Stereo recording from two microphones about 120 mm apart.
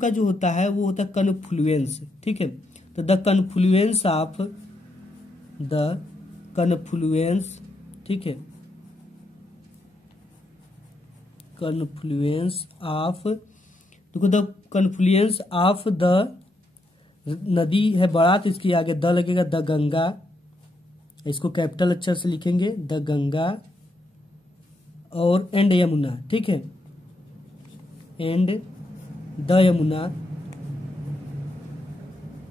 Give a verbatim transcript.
का जो होता है वो होता है कन्फ्लुएंस, ठीक है। तो the confluence of the confluence, ठीक है, कन्फ्लुएंस ऑफ, देखो द कन्फ्लुएंस ऑफ द, नदी है बड़ा तो इसके आगे द लगेगा, द गंगा, इसको कैपिटल अक्षर से लिखेंगे, द गंगा और एंड यमुना, ठीक है, एंड द यमुना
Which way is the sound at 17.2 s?
50° left (ahead or behind).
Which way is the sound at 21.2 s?
40° left (ahead or behind).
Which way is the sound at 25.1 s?
50° left (ahead or behind).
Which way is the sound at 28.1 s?
50° left (ahead or behind).